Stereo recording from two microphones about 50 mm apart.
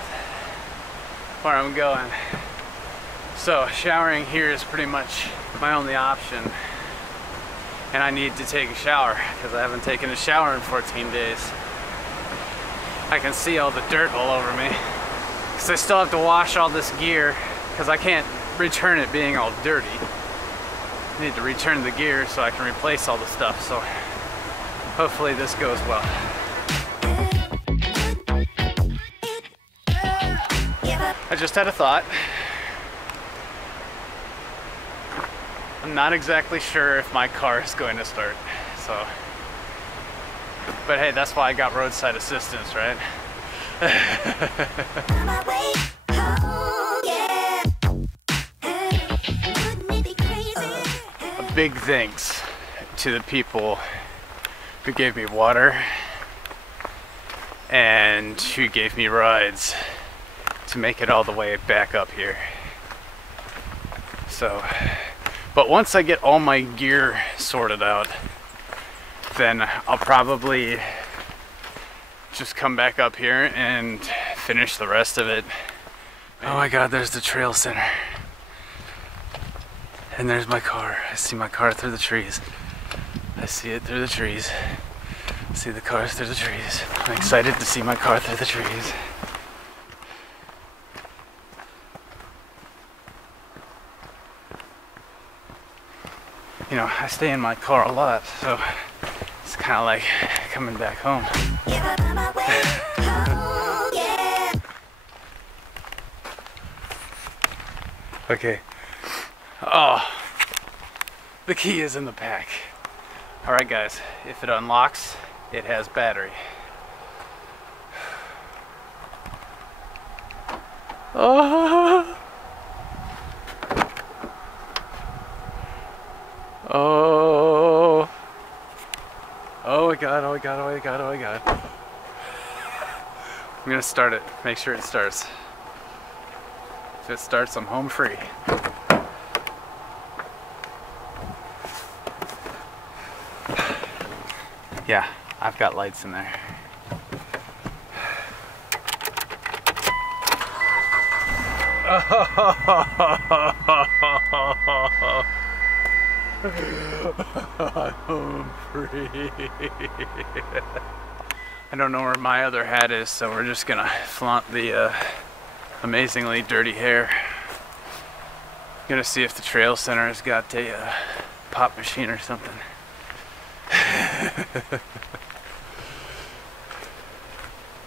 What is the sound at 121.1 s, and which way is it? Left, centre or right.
Speech, centre.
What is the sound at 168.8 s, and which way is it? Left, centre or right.
Speech, centre.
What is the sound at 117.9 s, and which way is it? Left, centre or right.
Gasp, centre.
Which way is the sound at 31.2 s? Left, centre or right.
Centre.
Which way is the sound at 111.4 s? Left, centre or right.
Centre.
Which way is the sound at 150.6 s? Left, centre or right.
Centre.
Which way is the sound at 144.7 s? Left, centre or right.
Centre.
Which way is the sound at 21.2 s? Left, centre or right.
Centre.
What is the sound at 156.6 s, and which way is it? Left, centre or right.
Speech, right.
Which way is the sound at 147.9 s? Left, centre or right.
Right.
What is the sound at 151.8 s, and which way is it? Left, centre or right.
Speech, right.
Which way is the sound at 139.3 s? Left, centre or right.
Left.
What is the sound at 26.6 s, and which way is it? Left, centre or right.
Music, centre.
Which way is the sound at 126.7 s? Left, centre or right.
Right.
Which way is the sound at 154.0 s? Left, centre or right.
Centre.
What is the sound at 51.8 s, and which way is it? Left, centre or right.
Speech, centre.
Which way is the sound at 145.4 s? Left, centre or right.
Right.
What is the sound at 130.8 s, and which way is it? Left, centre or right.
Speech, centre.